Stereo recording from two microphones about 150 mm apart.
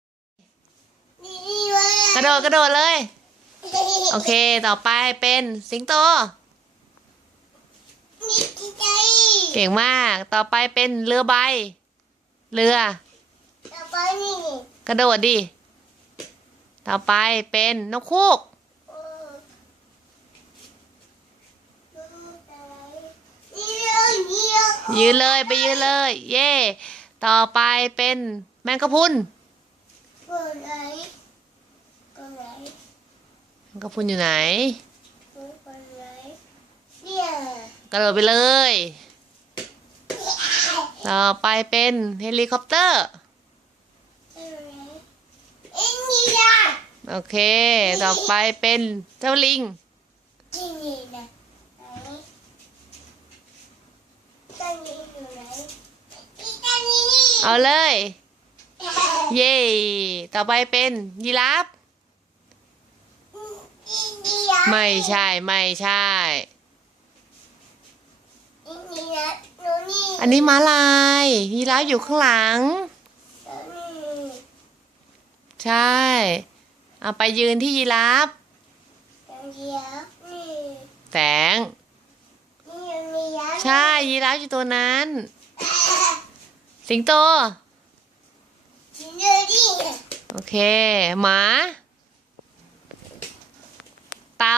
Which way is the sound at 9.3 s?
5° left (ahead or behind).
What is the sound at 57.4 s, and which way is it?
Speech, centre (ahead or behind).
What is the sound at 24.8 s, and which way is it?
Speech, 5° left (ahead or behind).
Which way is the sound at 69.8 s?
Centre (ahead or behind).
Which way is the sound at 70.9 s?
Centre (ahead or behind).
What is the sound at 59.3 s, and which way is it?
Speech, centre (ahead or behind).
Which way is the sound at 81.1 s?
Centre (ahead or behind).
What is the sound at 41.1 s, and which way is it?
Speech, 5° right (ahead or behind).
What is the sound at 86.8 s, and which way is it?
A woman's voice, centre (ahead or behind).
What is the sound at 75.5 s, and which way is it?
A woman's voice, centre (ahead or behind).